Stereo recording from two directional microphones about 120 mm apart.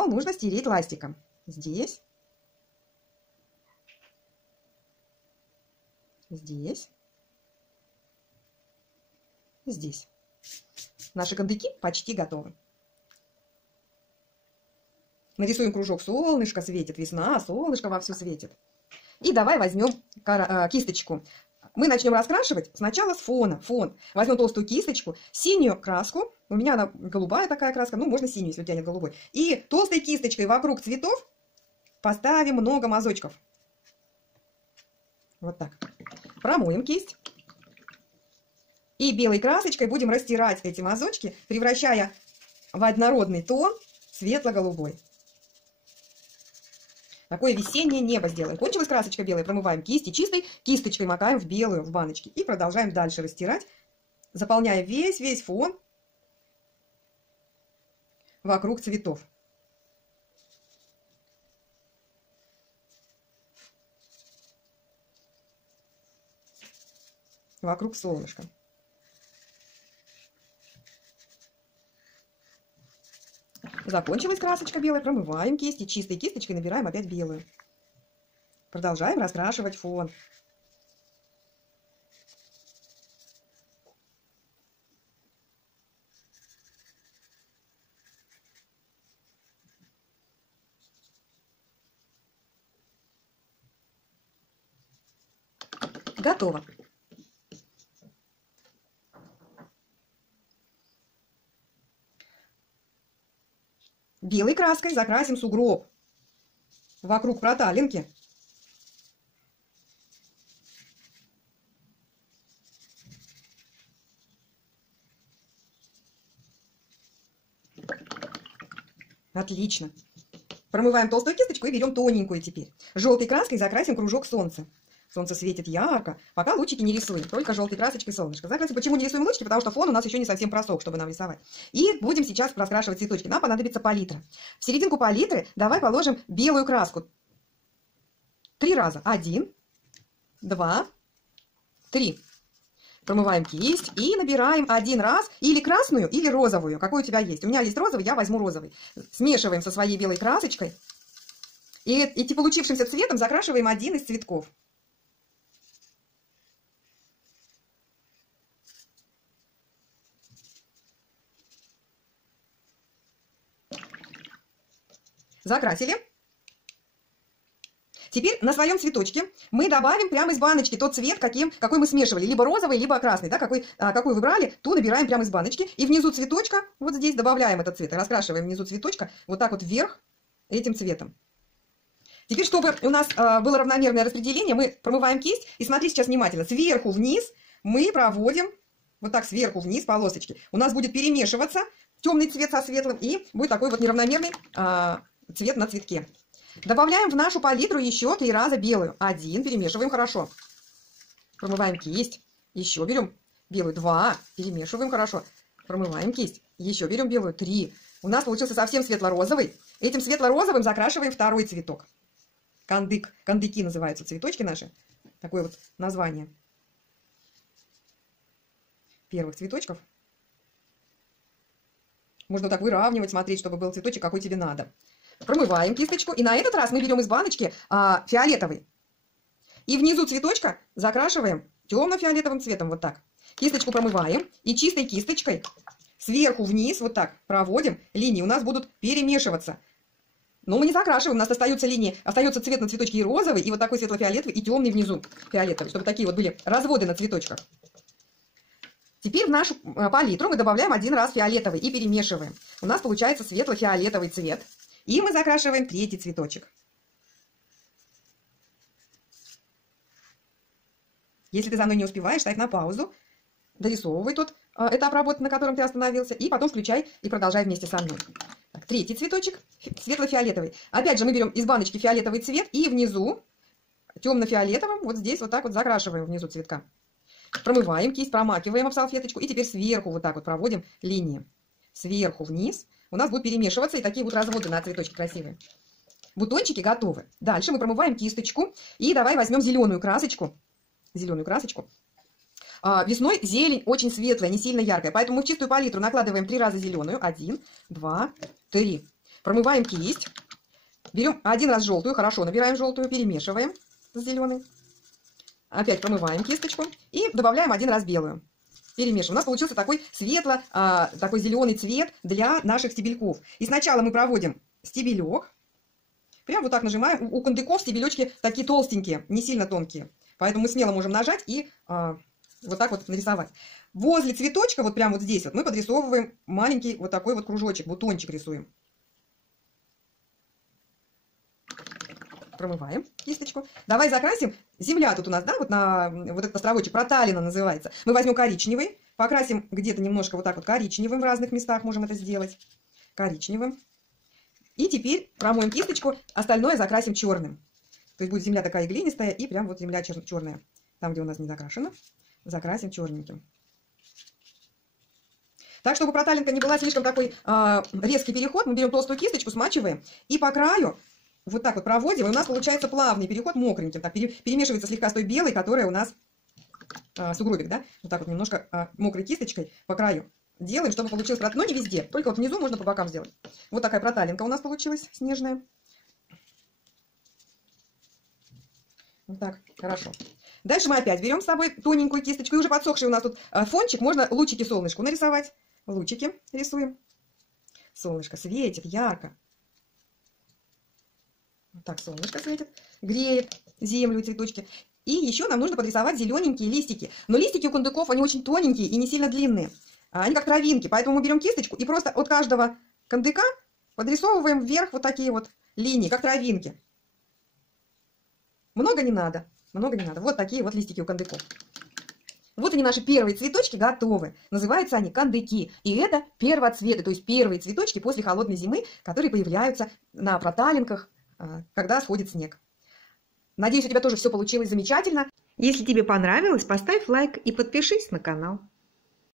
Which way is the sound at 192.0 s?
50° left (ahead or behind).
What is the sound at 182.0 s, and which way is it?
Speech, 55° left (ahead or behind).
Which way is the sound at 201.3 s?
40° left (ahead or behind).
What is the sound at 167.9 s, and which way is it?
Speech, 45° left (ahead or behind).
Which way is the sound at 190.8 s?
90° left.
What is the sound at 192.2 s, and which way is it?
Speech, 30° left (ahead or behind).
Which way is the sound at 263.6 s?
40° left (ahead or behind).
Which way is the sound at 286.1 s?
50° left (ahead or behind).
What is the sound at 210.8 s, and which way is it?
Speech, 90° left.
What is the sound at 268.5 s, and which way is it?
Speech, 45° left (ahead or behind).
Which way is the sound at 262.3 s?
90° left.